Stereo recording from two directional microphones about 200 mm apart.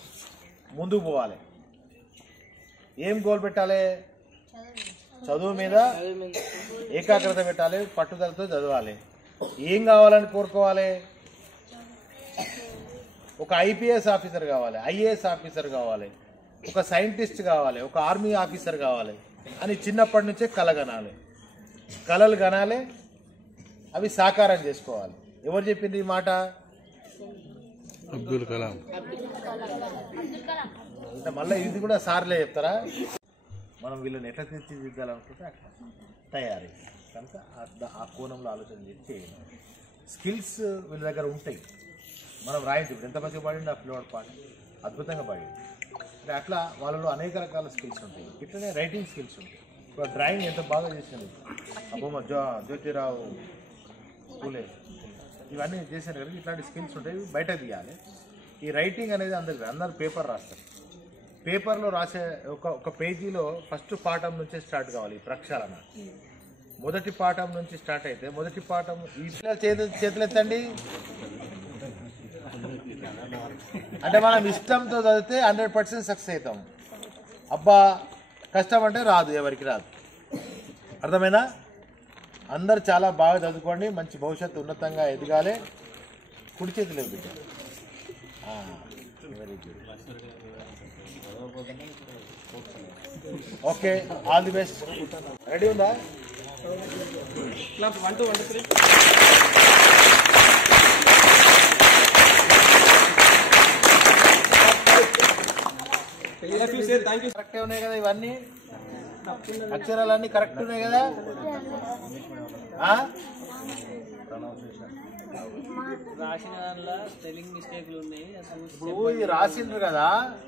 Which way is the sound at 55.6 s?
10° right (ahead or behind).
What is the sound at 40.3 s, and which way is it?
A man's voice, 15° right (ahead or behind).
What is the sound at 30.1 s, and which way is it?
A woman's voice, 35° left (ahead or behind).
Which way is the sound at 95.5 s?
50° left (ahead or behind).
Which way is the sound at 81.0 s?
Centre (ahead or behind).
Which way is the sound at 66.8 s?
10° right (ahead or behind).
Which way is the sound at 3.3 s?
5° right (ahead or behind).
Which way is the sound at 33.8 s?
10° right (ahead or behind).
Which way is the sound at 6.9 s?
Centre (ahead or behind).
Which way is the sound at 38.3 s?
10° right (ahead or behind).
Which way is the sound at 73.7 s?
30° left (ahead or behind).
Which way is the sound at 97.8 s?
45° left (ahead or behind).